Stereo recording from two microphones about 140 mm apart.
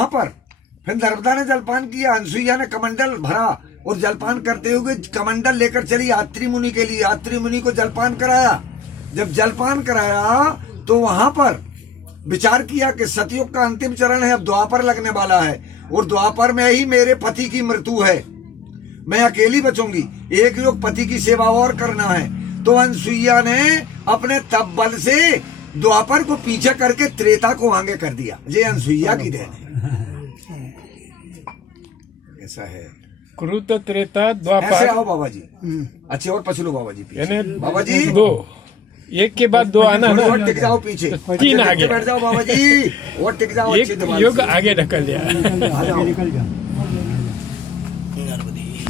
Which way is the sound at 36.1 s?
20° right (ahead or behind).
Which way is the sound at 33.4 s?
30° right (ahead or behind).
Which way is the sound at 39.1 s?
30° right (ahead or behind).